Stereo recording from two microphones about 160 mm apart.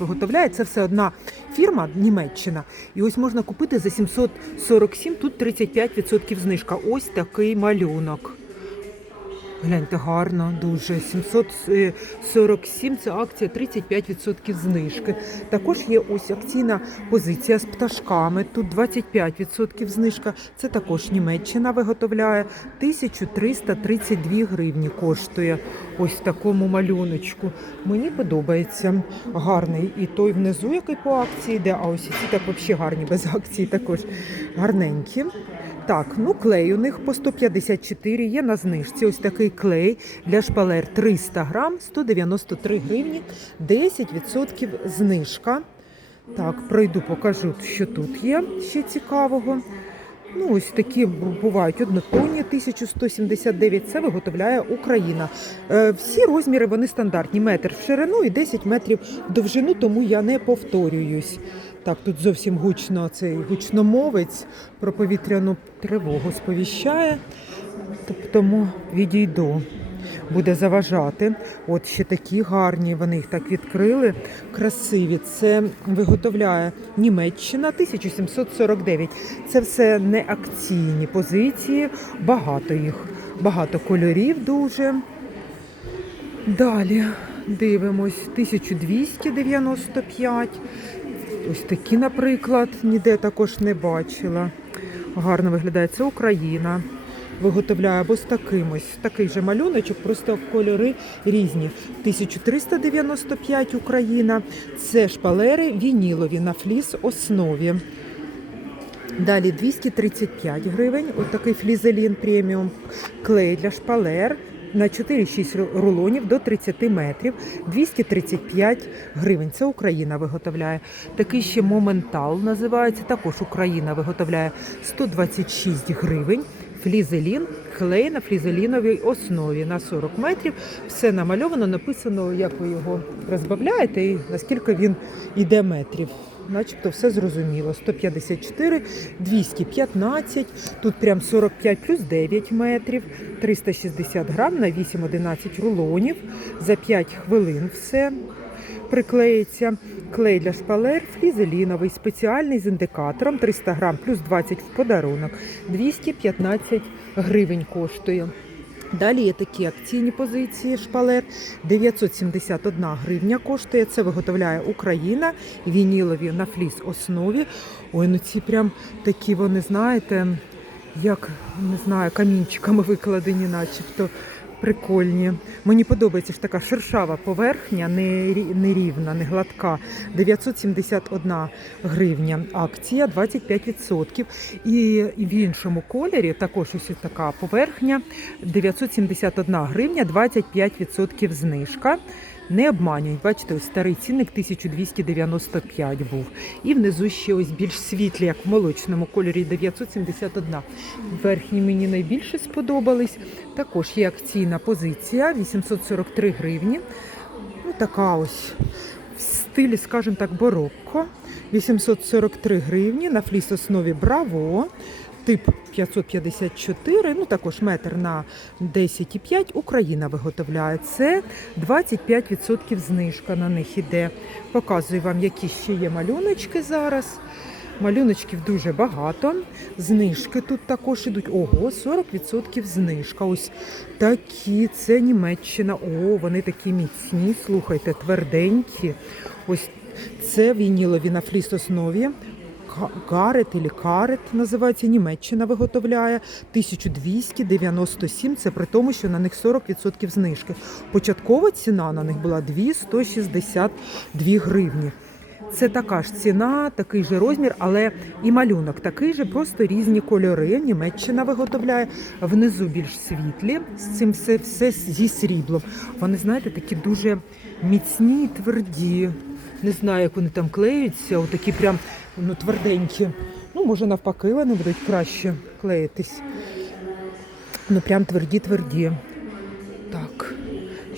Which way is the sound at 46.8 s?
15° right (ahead or behind).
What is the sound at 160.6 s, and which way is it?
Speech, 25° right (ahead or behind).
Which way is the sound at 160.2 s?
10° right (ahead or behind).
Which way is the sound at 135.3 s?
30° right (ahead or behind).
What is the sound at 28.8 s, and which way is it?
Speech, 20° right (ahead or behind).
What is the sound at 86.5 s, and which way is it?
Speech, 10° right (ahead or behind).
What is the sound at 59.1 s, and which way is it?
Speech, 40° right (ahead or behind).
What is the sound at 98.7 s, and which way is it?
Speech, 5° right (ahead or behind).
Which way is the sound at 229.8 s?
25° right (ahead or behind).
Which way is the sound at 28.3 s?
5° right (ahead or behind).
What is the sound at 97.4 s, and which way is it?
Speech, 30° right (ahead or behind).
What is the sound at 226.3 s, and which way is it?
A man's voice, centre (ahead or behind).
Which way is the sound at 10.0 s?
20° right (ahead or behind).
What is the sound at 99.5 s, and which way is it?
Speech, 35° right (ahead or behind).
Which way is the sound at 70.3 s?
5° right (ahead or behind).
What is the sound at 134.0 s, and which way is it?
Speech, 15° right (ahead or behind).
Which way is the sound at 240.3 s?
30° right (ahead or behind).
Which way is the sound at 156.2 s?
Centre (ahead or behind).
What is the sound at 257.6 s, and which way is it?
A man's voice, 15° right (ahead or behind).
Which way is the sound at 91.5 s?
10° right (ahead or behind).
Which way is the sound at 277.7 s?
20° right (ahead or behind).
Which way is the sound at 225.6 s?
20° right (ahead or behind).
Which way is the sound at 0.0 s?
15° right (ahead or behind).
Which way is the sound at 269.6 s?
5° left (ahead or behind).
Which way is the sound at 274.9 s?
10° right (ahead or behind).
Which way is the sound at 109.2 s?
20° right (ahead or behind).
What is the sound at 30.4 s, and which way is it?
Speech, centre (ahead or behind).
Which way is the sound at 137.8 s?
15° right (ahead or behind).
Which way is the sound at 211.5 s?
20° right (ahead or behind).